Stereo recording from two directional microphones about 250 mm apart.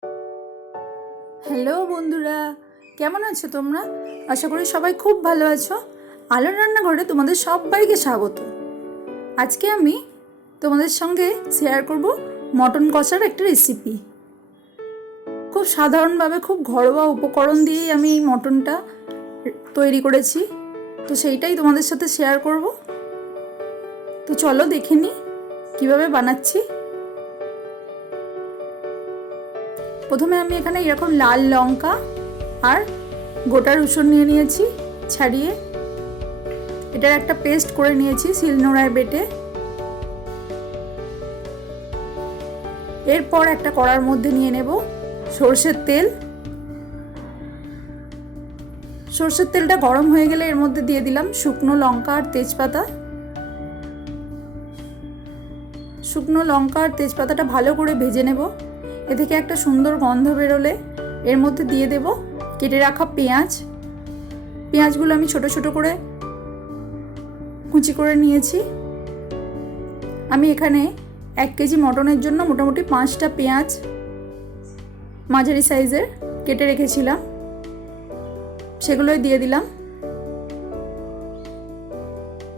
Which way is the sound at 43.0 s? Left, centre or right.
Centre.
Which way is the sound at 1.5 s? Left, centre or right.
Centre.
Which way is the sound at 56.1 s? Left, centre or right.
Centre.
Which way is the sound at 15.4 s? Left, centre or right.
Centre.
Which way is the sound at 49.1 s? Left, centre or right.
Centre.